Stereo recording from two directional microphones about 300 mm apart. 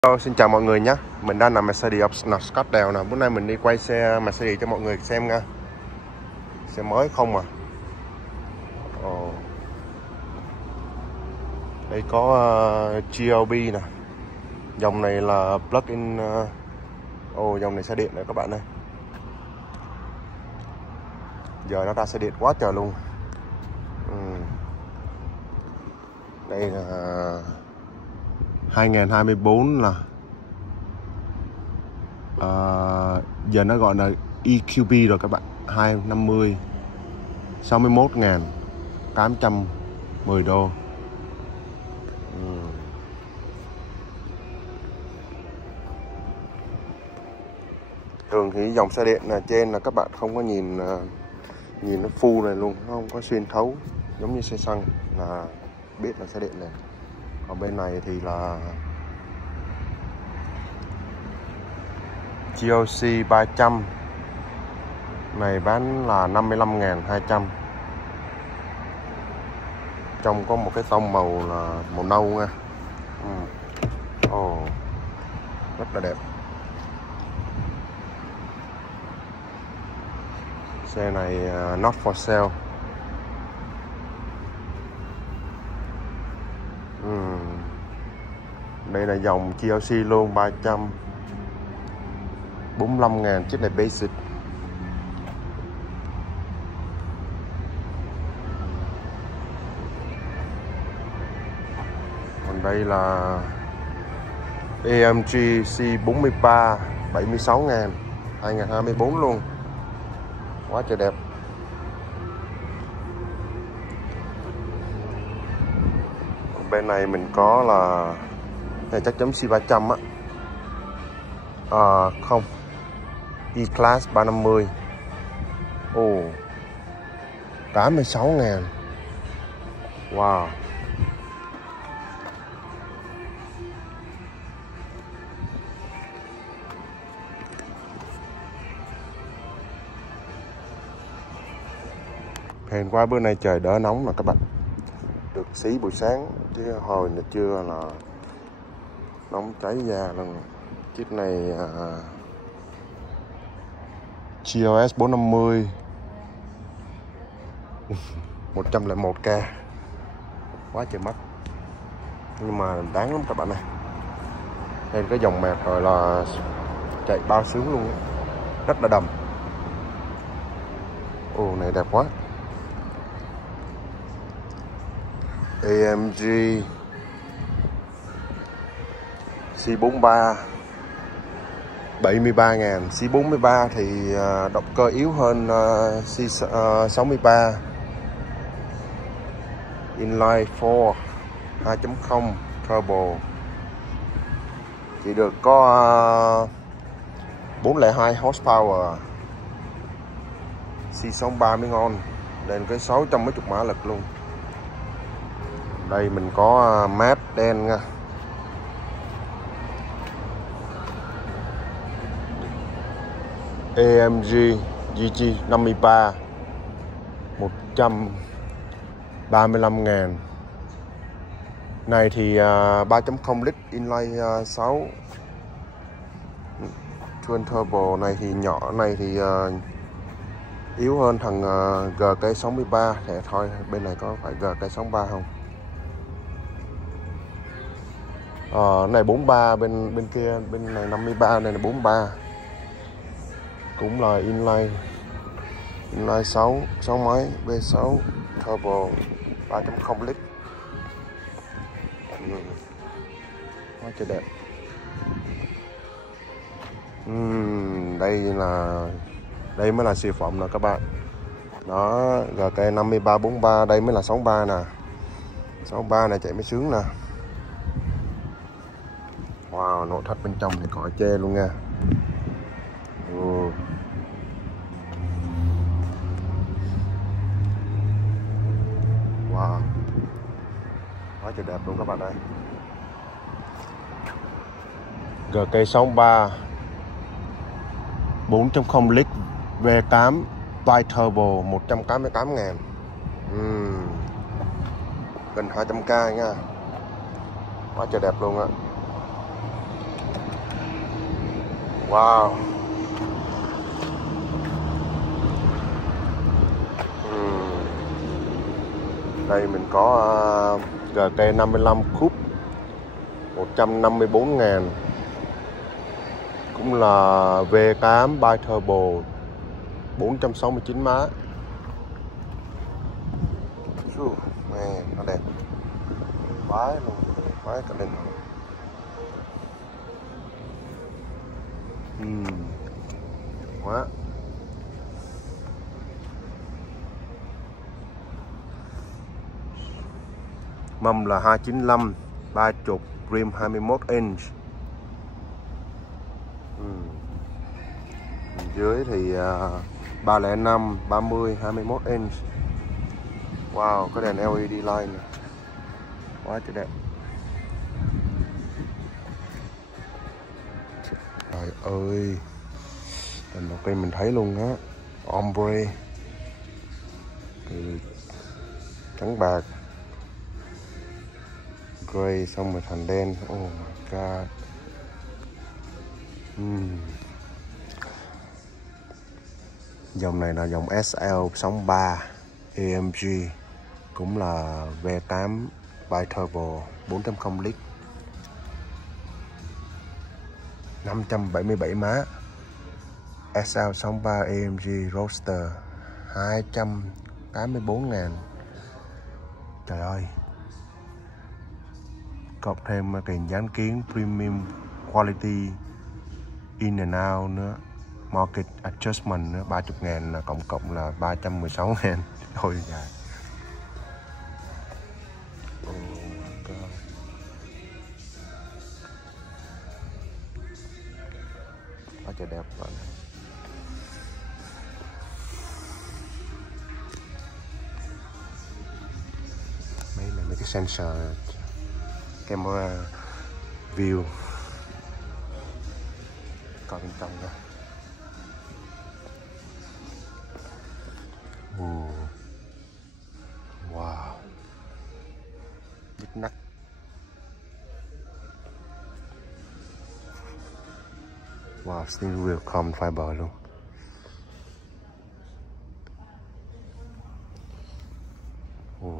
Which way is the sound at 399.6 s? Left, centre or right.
Centre.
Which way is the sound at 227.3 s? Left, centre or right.
Centre.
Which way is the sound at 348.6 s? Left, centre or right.
Centre.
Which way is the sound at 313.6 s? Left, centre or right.
Centre.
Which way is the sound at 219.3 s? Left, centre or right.
Centre.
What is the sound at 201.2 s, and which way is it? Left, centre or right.
Speech, centre.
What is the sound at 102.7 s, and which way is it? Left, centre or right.
Speech, centre.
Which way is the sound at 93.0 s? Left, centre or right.
Centre.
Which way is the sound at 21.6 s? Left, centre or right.
Centre.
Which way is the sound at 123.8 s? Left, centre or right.
Centre.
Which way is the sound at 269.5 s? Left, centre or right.
Centre.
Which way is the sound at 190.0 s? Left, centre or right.
Centre.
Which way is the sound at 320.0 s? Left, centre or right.
Centre.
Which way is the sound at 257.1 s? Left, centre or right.
Centre.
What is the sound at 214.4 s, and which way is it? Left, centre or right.
Speech, centre.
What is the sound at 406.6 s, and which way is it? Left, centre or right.
Speech, centre.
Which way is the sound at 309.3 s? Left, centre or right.
Centre.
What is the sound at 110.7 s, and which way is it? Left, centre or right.
Speech, centre.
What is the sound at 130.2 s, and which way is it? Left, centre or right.
Speech, centre.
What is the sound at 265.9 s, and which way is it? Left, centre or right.
Speech, centre.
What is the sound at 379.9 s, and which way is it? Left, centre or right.
Speech, centre.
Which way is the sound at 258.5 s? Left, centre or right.
Centre.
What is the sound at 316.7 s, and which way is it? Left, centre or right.
Speech, centre.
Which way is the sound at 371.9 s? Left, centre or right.
Centre.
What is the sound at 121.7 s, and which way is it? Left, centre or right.
Speech, centre.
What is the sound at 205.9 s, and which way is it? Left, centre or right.
Speech, centre.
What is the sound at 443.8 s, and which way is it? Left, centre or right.
Music, centre.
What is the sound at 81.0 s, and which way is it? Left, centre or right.
Speech, centre.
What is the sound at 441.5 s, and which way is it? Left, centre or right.
Music, centre.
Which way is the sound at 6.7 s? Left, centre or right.
Centre.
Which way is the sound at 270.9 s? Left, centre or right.
Centre.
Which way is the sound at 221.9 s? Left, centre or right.
Centre.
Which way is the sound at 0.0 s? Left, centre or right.
Centre.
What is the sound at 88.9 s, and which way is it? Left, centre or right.
Speech, centre.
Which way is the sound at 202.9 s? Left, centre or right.
Centre.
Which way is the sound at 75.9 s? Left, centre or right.
Centre.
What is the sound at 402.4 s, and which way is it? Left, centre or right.
Speech, centre.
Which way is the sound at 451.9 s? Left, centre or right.
Centre.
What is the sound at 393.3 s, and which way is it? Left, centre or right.
Speech, centre.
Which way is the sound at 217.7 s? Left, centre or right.
Centre.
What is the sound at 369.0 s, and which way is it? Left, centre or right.
Speech, centre.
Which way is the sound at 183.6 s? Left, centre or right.
Centre.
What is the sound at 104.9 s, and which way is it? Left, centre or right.
Speech, centre.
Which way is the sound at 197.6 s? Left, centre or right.
Centre.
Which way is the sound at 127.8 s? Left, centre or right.
Centre.